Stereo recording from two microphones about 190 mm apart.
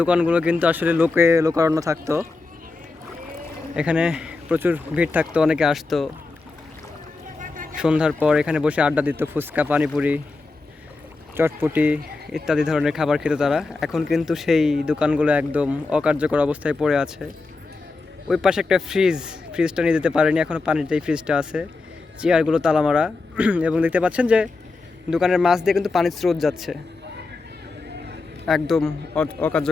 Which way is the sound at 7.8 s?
5° right (ahead or behind).